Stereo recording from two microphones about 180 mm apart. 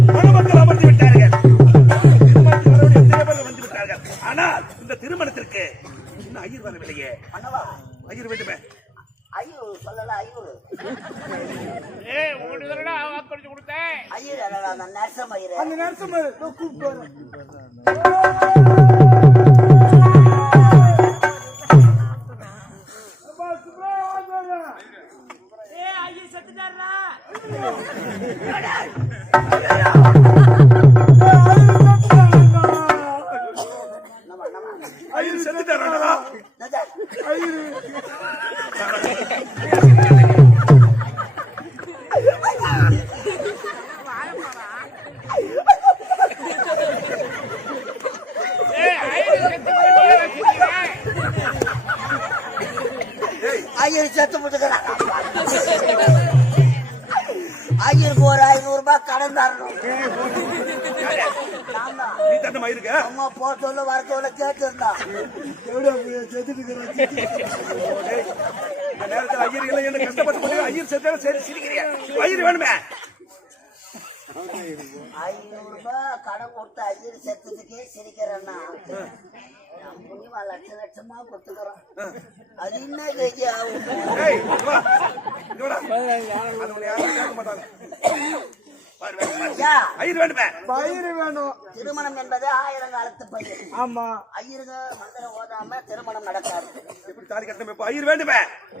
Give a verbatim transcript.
மணமக்கள் அமர்ந்து விட்டார்கள். வந்து விட்டார்கள். ஆனால் இந்த திருமணத்திற்கு இன்னும் ஐயர் வரவில்லையே. ஐயர் வேண்டுமே. ஐயோ சொல்லல ஐயோ ஏ உங்களுக்கு என்னடா வாக்கு கொடுத்தேன். ஐயர் அந்த நரசம் ஐயர் அந்த நரசம் கூப்பிட்டு ஏ ஐயர் செத்துட்டாரா. ஐயர் செத்துட்டாரா. ஐயர் ஐயர் செத்து போட்டுக்கிறாங்க. ஐயருக்கு ஒரு ஐநூறு ரூபாய் கடன் தரணும். அம்மா போ சொல்ல வர சொல்ல கேட்டு இருந்தா ஐயர் என்ன கஷ்டப்பட்டு ஐயர் செத்து சரி சிரிக்கிறீங்க. ஐயர் வேணுமே. ஐநூறு ரூபாய் கடன் கொடுத்து ஐயர் செத்ததுக்கே சிரிக்கிறேன்னா லட்ச லட்சமா கொடுத்துக்கிறோம். அது என்ன கேஜி ஆகும். திருமணம் என்பது ஆயிரம் காலத்து பயிர். ஆமா ஐயருக்கு மந்திரம் ஓதாம திருமணம் நடக்காது. ஐயர் வேண்டுமே.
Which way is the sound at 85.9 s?
40° right (ahead or behind).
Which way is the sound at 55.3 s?
20° left (ahead or behind).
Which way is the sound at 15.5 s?
15° right (ahead or behind).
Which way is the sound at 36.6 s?
10° left (ahead or behind).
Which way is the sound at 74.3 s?
45° right (ahead or behind).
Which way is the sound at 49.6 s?
45° left (ahead or behind).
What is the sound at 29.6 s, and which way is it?
Music, 15° right (ahead or behind).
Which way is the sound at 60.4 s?
15° left (ahead or behind).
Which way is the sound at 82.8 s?
15° left (ahead or behind).